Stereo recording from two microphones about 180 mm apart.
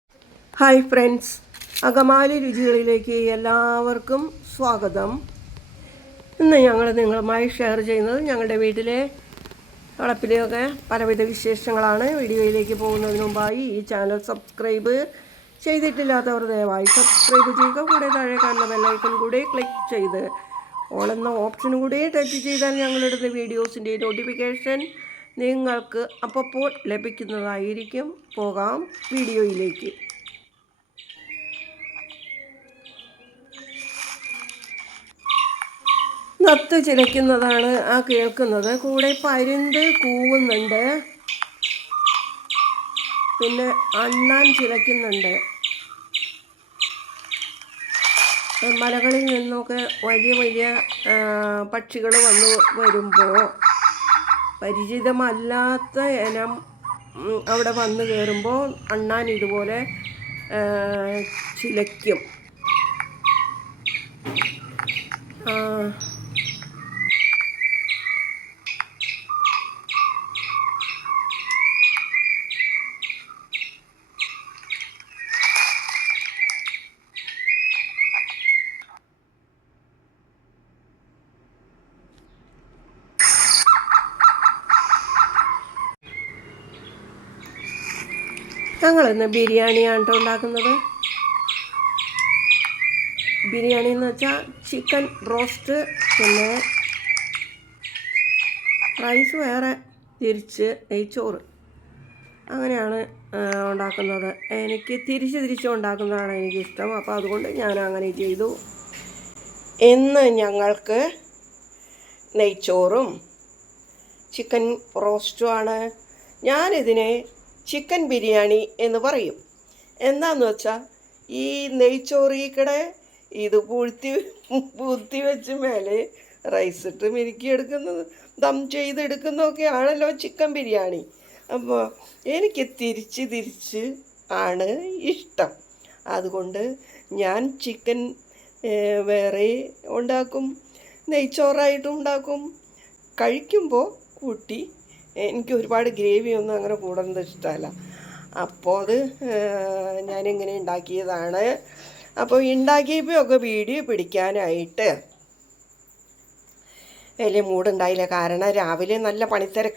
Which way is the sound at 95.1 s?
55° right (ahead or behind).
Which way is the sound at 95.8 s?
55° right (ahead or behind).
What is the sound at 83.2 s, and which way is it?
Owl, 60° right (ahead or behind).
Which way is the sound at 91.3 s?
55° right (ahead or behind).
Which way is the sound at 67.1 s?
60° right (ahead or behind).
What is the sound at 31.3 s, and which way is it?
Bird, 40° right (ahead or behind).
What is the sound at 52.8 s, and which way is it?
Bow-wow, 55° right (ahead or behind).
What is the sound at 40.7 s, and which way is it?
Speech, 20° right (ahead or behind).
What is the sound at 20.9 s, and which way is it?
Speech, 25° right (ahead or behind).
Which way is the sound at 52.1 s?
55° right (ahead or behind).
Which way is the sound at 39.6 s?
35° right (ahead or behind).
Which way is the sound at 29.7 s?
35° right (ahead or behind).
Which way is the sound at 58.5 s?
15° right (ahead or behind).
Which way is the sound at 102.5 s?
15° right (ahead or behind).